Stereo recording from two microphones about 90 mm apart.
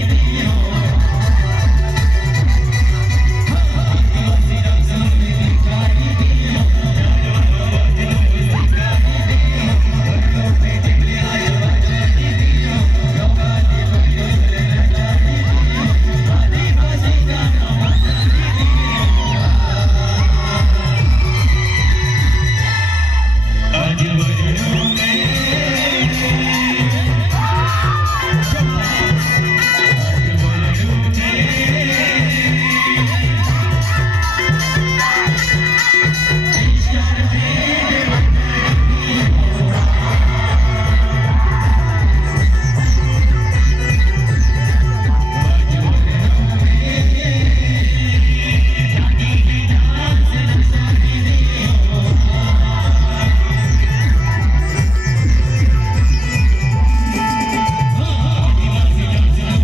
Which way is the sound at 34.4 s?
90° right.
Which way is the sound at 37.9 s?
85° right.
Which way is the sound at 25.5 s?
90° right.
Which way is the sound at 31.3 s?
90° right.